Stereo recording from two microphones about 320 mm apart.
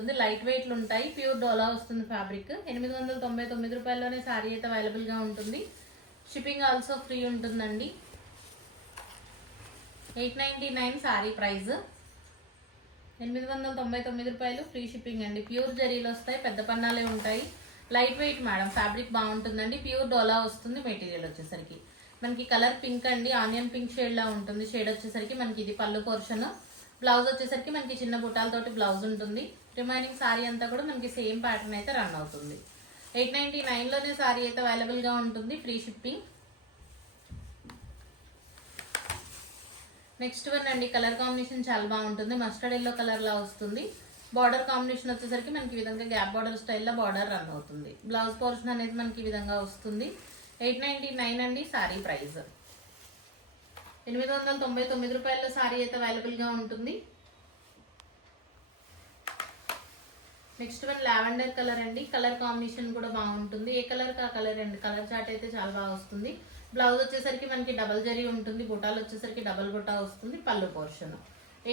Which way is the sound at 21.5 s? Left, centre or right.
Right.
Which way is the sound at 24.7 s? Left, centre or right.
Right.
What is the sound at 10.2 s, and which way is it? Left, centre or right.
A woman's voice, right.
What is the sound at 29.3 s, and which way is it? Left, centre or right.
A woman's voice, right.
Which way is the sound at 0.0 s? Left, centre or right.
Right.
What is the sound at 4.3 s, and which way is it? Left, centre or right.
A woman's voice, right.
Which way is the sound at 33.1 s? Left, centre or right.
Right.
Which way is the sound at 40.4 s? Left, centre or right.
Right.